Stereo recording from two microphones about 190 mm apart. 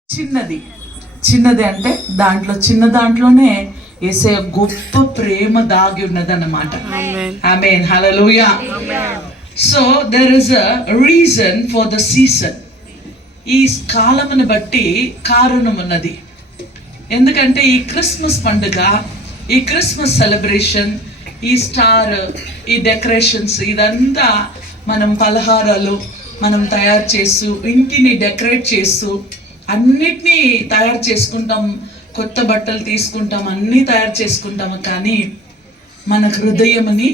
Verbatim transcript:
చిన్నది చిన్నది అంటే దాంట్లో చిన్న దాంట్లోనే యేసయ్య గొప్ప ప్రేమ దాగి ఉన్నదన్నమాట. ఆమేన్, హల్లెలూయా. So there is a reason for the season. ఈ కాలమును బట్టి కారణం ఉన్నది. ఎందుకంటే ఈ క్రిస్మస్ పండుగ, ఈ క్రిస్మస్ సెలబ్రేషన్, ఈ స్టార్, ఈ డెకరేషన్స్, ఇదంతా మనం పలహారాలు మనం తయారు చేస్తూ, ఇంటిని డెకరేట్ చేస్తూ, అన్నిటినీ తయారు చేసుకుంటాం, కొత్త బట్టలు తీసుకుంటాం, అన్నీ తయారు చేసుకుంటాము. కానీ మన హృదయముని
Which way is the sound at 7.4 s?
55° left (ahead or behind).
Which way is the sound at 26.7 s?
55° left (ahead or behind).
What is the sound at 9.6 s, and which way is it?
Speech, 60° left (ahead or behind).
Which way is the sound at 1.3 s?
10° right (ahead or behind).